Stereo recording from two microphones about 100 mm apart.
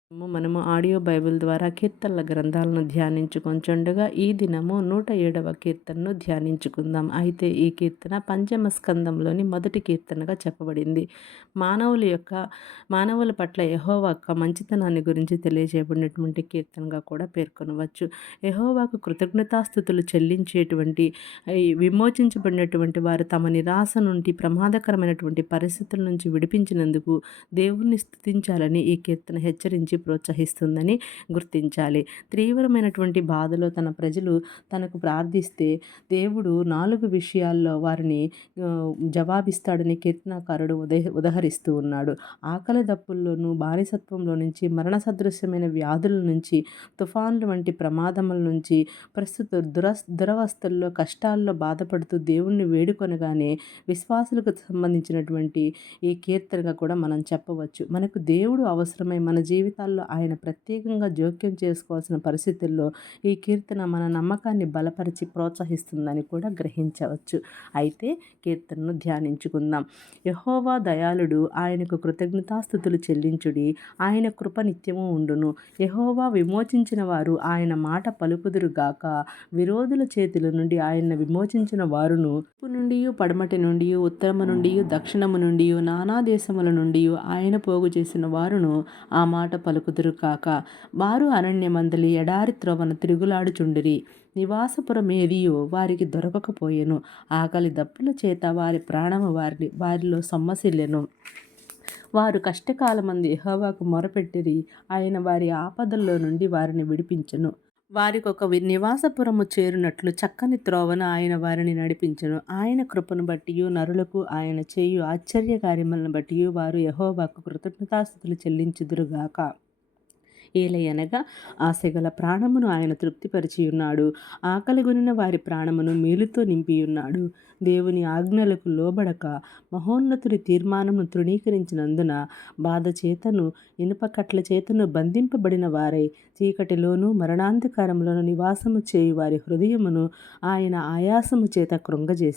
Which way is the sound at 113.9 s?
25° left (ahead or behind).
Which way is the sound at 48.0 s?
45° left (ahead or behind).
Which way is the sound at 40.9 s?
45° left (ahead or behind).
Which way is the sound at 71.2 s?
20° left (ahead or behind).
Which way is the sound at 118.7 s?
45° left (ahead or behind).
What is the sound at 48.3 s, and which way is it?
A woman's voice, 35° left (ahead or behind).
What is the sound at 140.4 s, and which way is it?
Speech, 35° left (ahead or behind).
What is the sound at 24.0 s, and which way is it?
Speech, 60° left (ahead or behind).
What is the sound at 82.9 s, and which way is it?
Speech, 45° left (ahead or behind).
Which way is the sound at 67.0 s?
25° left (ahead or behind).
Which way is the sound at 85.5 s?
45° left (ahead or behind).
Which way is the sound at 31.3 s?
60° left (ahead or behind).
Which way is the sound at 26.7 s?
90° left.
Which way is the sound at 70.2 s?
15° left (ahead or behind).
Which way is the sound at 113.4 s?
60° left (ahead or behind).